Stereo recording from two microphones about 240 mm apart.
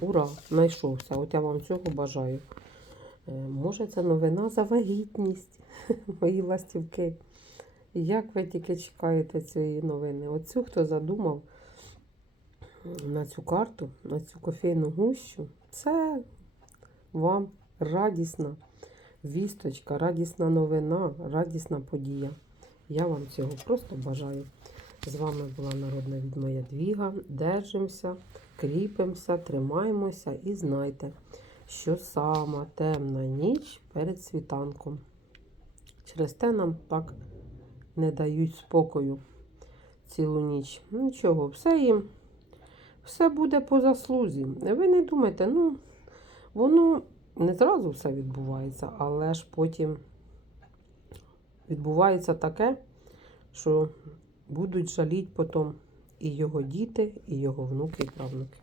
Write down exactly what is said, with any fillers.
Ура! Знайшовся. От я вам цього бажаю. Може, це новина за вагітність, мої ластівки. Як ви тільки чекаєте цієї новини? Оцю, хто задумав на цю карту, на цю кофейну гущу, це вам радісна вісточка, радісна новина, радісна подія. Я вам цього просто бажаю. З вами була народна відьма Ядвіга. Держимося, кріпимося, тримаємося і знайте, що сама темна ніч перед світанком. Через те нам так не дають спокою цілу ніч. Нічого, все їм, все буде по заслузі. Ви не думайте, ну, воно не зразу все відбувається, але ж потім відбувається таке, що будуть жаліти потім і його діти, і його внуки, і правнуки.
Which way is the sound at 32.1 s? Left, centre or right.
Right.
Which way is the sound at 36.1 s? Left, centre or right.
Right.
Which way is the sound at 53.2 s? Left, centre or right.
Right.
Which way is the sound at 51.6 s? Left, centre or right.
Right.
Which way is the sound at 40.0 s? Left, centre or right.
Right.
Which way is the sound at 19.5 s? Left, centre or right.
Right.